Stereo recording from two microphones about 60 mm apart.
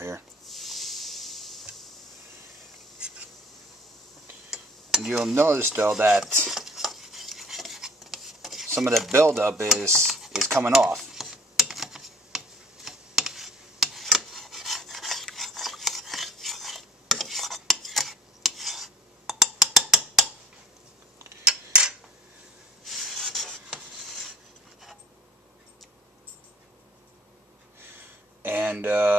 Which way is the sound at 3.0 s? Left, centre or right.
Centre.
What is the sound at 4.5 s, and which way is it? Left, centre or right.
Cutlery, centre.